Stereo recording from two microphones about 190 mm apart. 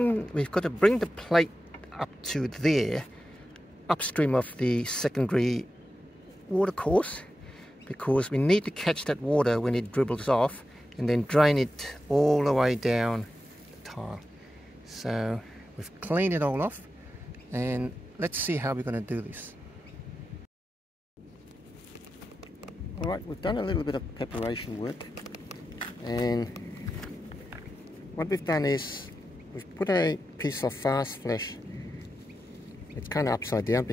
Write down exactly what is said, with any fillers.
we've got to bring the plate up to there, upstream of the secondary water course, because we need to catch that water when it dribbles off and then drain it all the way down the tile. So we've cleaned it all off, and let's see how we're going to do this. Alright, we've done a little bit of preparation work, and what we've done is we've put a piece of fast flash. It's kind of upside down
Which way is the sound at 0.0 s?
10° left (ahead or behind).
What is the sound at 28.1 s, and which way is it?
A man's voice, 15° left (ahead or behind).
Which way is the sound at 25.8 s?
20° left (ahead or behind).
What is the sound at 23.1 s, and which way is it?
Speech, 25° left (ahead or behind).